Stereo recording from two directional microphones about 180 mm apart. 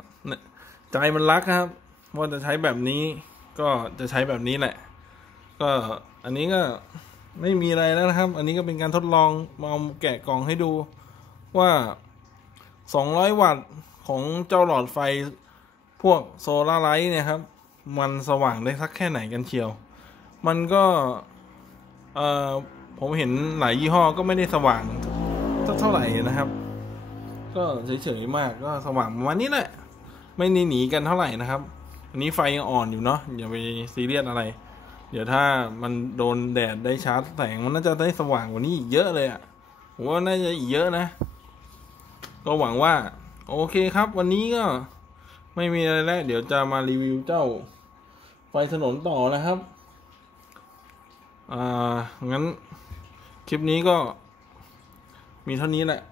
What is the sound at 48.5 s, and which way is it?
Speech, 30° right (ahead or behind).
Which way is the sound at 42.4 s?
10° left (ahead or behind).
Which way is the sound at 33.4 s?
Centre (ahead or behind).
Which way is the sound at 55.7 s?
25° left (ahead or behind).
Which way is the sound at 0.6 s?
15° right (ahead or behind).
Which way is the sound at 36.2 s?
15° left (ahead or behind).